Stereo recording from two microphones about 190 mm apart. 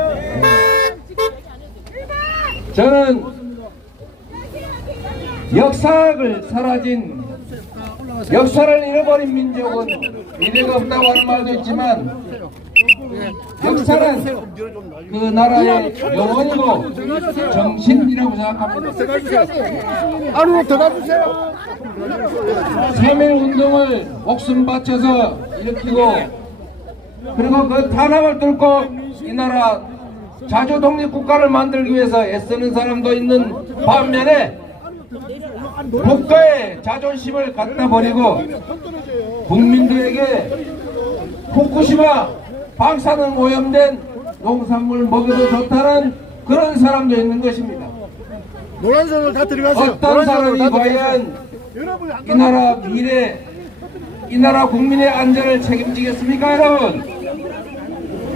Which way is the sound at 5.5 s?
10° left (ahead or behind).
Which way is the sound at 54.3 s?
10° left (ahead or behind).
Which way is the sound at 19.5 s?
65° left (ahead or behind).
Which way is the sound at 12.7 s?
5° right (ahead or behind).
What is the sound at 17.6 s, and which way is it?
A man's voice, 30° left (ahead or behind).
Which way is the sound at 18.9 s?
65° left (ahead or behind).